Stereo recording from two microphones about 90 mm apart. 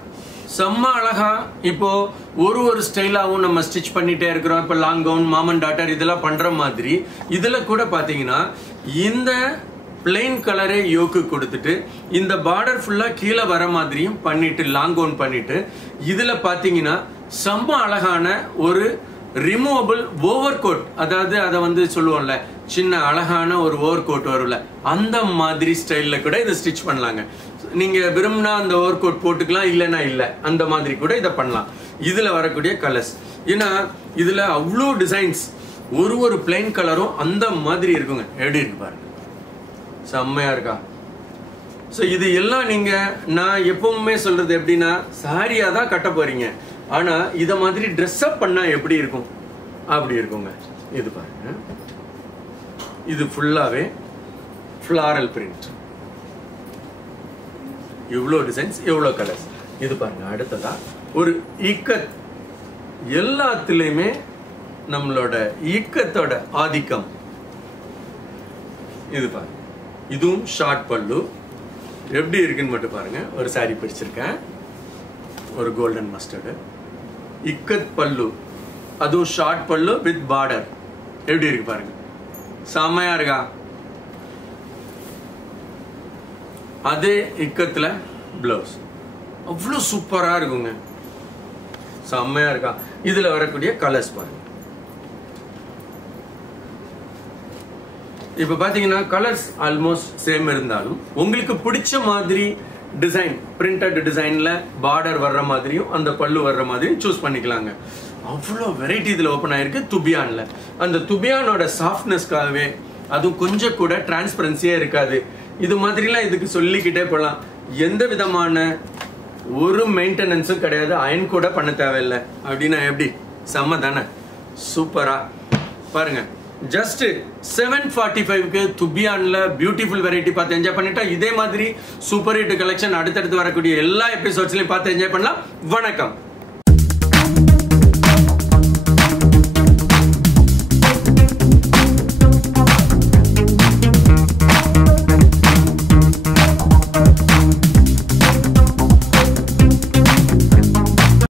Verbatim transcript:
செம்ம அழகா இப்போ ஒரு ஒரு ஸ்டைலாவும் நம்ம ஸ்டிச் பண்ணிட்டே இருக்கிறோம். இப்போ லாங் கவுன், மாமன் டாட்டர் இதெல்லாம் பண்ற மாதிரி இதுல கூட பாத்தீங்கன்னா இந்த பிளெயின் கலரே யோக்கு கொடுத்துட்டு இந்த பார்டர் ஃபுல்லா கீழே வர மாதிரியும் பண்ணிட்டு லாங் கவுன் பண்ணிட்டு இதுல பாத்தீங்கன்னா செம்ம அழகான ஒரு ரிமூவபிள் ஓவர் கோட், அதாவது அதை வந்து சொல்லுவோம்ல சின்ன அழகான ஒரு ஓவர் கோட் வரும்ல அந்த மாதிரி ஸ்டைல்ல கூட இதை ஸ்டிச் பண்ணலாங்க. நீங்க விரும்பினா அந்த ஓவர் கோட் போட்டுக்கலாம், இல்லைன்னா இல்லை அந்த மாதிரி கூட இதை பண்ணலாம். இதுல வரக்கூடிய கலர்ஸ் ஏன்னா இதுல அவ்வளோ டிசைன்ஸ், ஒரு ஒரு பிளைன் கலரும் அந்த மாதிரி இருக்குங்க. எப்படி இருக்கு பாருங்க, செம்மையா இருக்கா? ஸோ இது எல்லாம் நீங்க நான் எப்பவுமே சொல்றது எப்படின்னா சாரியா தான் கட்ட போறீங்க, ஆனா இத மாதிரி ட்ரெஸ் அப் பண்ணா எப்படி இருக்கும் அப்படி இருக்குங்க. இது பாருங்க, இது ஃபுல்லாவே ஃப்ளாரல் பிரிண்ட், எவ்வளோ டிசைன்ஸ் எவ்வளோ கலர்ஸ். இது பாருங்க, அடுத்ததா ஒரு இக்கத், எல்லாத்துலயுமே நம்மளோட இக்கத்தோட ஆதிக்கம். இது பாருங்க, இதுவும் ஷார்ட் பல்லு எப்படி இருக்குன்னு மட்டும் பாருங்க. ஒரு சாரி பிடிச்சிருக்கேன், ஒரு கோல்டன் மஸ்டர்டு இக்கத் பல்லு, அதுவும் ஷார்ட் பல்லு வித் பார்டர். எப்படி இருக்கு பாருங்க, செம்மையா இருக்கா? அதே இக்கத்துல பிளவுஸ் அவ்வளோ சூப்பரா இருக்குங்க, செம்மையா இருக்கா? இதுல வரக்கூடிய கலர்ஸ் பாருங்க. இப்ப பாத்தீங்கன்னா கலர்ஸ் ஆல்மோஸ்ட் சேம் இருந்தாலும் உங்களுக்கு பிடிச்ச மாதிரி டிசைன், பிரிண்டட் டிசைன்ல பார்டர் வர்ற மாதிரியும் அந்த பல்லு வர்ற மாதிரியும் சூஸ் பண்ணிக்கலாங்க. அவ்வளோ வெரைட்டி இதுல ஓப்பன் ஆயிருக்கு. துபியான்ல அந்த துபியானோட சாஃப்ட்னஸ்க்காகவே அதுவும் கொஞ்சம் கூட டிரான்ஸ்பரன்சியே இருக்காது. இது மாதிரிலாம் இதுக்கு சொல்லிக்கிட்டே போகலாம். எந்த விதமான ஒரு மெயின்டெனன்ஸும் கிடையாது, அயன் கூட பண்ண தேவையில்லை. அப்படின்னா எப்படி, செம்ம தானே? சூப்பரா பாருங்க. ஜஸ்ட் செவன் ஃபார்ட்டி ஃபைவ்க்கு துபியான்ல பியூட்டிஃபுல் வெரைட்டி பார்த்து என்ஜாய் பண்ணிட்டா. இதே மாதிரி சூப்பர் ஹிட் கலெக்ஷன் அடுத்தடுத்து வரக்கூடிய எல்லா எபிசோட்ஸ்லையும் பார்த்து என்ஜாய் பண்ணலாம். வணக்கம்.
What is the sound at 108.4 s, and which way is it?
Speech, 5° left (ahead or behind).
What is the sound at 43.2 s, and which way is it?
Speech, 5° left (ahead or behind).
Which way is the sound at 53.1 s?
10° left (ahead or behind).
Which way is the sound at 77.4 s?
10° left (ahead or behind).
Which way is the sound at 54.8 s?
5° left (ahead or behind).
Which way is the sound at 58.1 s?
5° left (ahead or behind).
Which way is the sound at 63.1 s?
20° left (ahead or behind).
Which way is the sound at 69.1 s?
5° left (ahead or behind).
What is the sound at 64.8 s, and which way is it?
A man's voice, 10° left (ahead or behind).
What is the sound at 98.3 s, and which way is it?
Speech, 5° left (ahead or behind).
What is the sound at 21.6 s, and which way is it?
A man's voice, centre (ahead or behind).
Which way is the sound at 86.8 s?
5° left (ahead or behind).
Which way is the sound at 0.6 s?
Centre (ahead or behind).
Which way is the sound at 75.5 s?
5° left (ahead or behind).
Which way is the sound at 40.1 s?
5° left (ahead or behind).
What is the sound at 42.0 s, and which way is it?
A man's voice, 5° left (ahead or behind).